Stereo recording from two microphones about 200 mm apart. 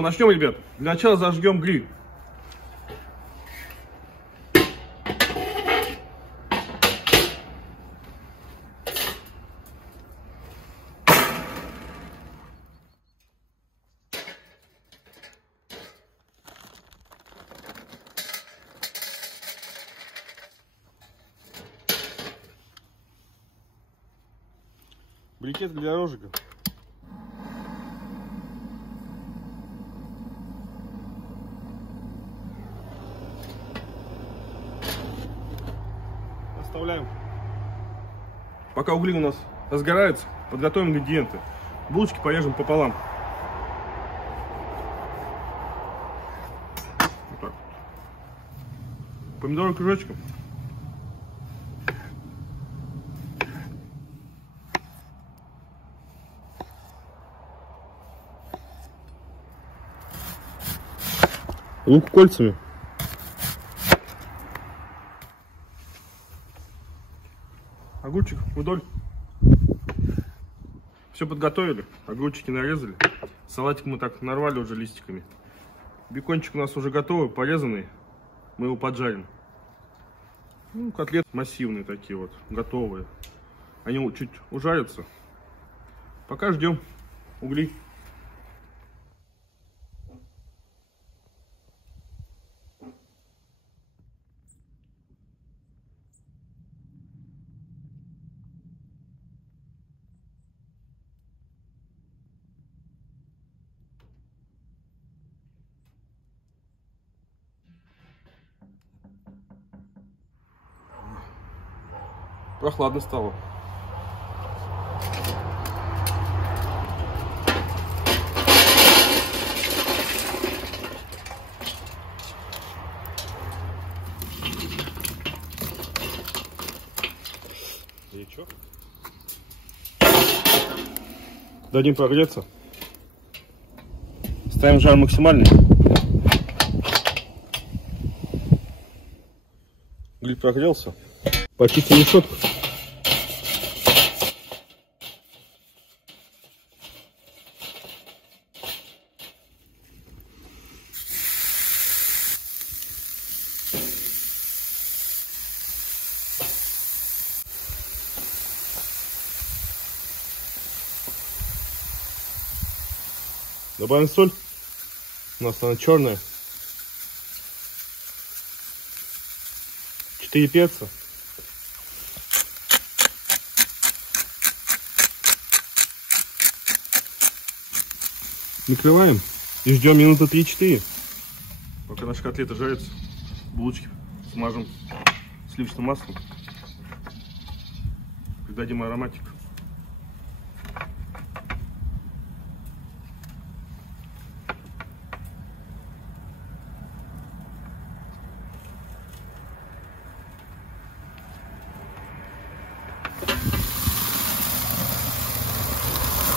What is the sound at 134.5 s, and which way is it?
Speech, 40° right (ahead or behind).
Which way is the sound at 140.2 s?
30° right (ahead or behind).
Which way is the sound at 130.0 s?
Centre (ahead or behind).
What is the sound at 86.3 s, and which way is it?
Speech, centre (ahead or behind).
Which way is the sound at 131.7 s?
40° right (ahead or behind).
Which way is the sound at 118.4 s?
Centre (ahead or behind).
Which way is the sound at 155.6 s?
Centre (ahead or behind).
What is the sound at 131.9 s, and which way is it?
A man's voice, 35° right (ahead or behind).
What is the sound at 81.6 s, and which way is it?
Speech, 5° right (ahead or behind).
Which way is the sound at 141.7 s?
Centre (ahead or behind).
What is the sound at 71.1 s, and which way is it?
Speech, centre (ahead or behind).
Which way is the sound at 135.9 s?
Centre (ahead or behind).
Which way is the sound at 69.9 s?
50° right (ahead or behind).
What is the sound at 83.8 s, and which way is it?
Speech, centre (ahead or behind).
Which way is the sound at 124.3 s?
Centre (ahead or behind).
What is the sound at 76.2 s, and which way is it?
A man's voice, 5° right (ahead or behind).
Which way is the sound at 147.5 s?
Centre (ahead or behind).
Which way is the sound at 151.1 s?
Centre (ahead or behind).